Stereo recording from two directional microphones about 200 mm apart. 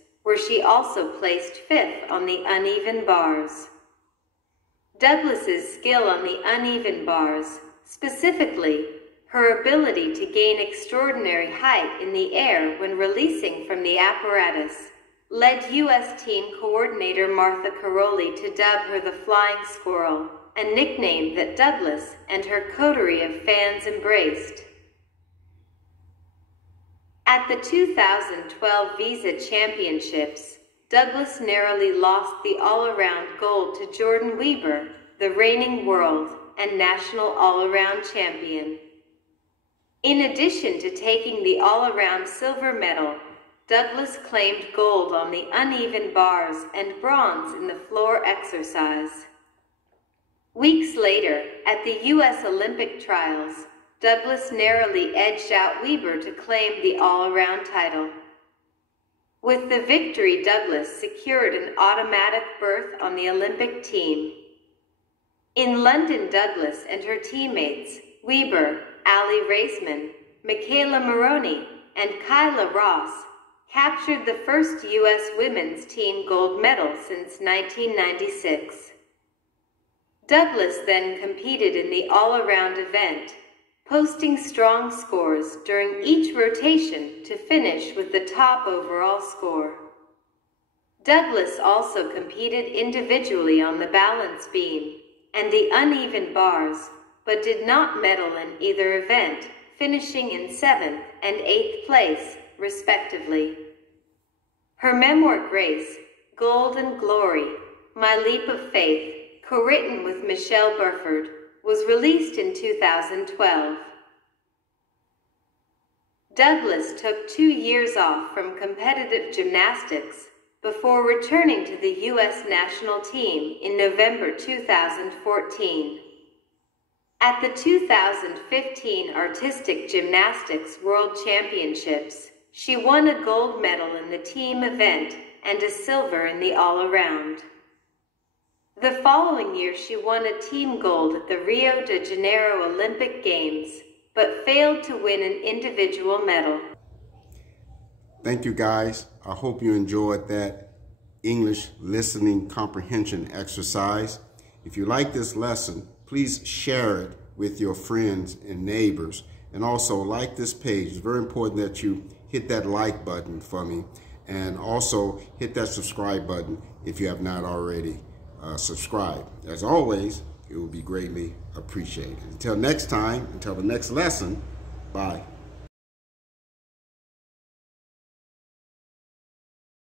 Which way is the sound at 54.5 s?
45° left (ahead or behind).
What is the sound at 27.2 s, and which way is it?
A woman's voice, 50° left (ahead or behind).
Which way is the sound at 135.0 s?
50° left (ahead or behind).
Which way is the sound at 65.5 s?
50° left (ahead or behind).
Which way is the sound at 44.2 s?
50° left (ahead or behind).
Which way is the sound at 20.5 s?
50° left (ahead or behind).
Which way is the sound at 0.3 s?
50° left (ahead or behind).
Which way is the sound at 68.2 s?
45° left (ahead or behind).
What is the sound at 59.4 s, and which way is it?
A woman's voice, 50° left (ahead or behind).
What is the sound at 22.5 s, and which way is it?
A woman's voice, 45° left (ahead or behind).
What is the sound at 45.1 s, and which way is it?
A woman's voice, 50° left (ahead or behind).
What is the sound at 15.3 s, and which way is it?
A woman's voice, 50° left (ahead or behind).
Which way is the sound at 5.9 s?
45° left (ahead or behind).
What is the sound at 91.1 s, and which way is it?
A woman's voice, 50° left (ahead or behind).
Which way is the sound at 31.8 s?
45° left (ahead or behind).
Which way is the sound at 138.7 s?
50° left (ahead or behind).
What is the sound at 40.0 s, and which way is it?
A woman's voice, 50° left (ahead or behind).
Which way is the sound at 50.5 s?
50° left (ahead or behind).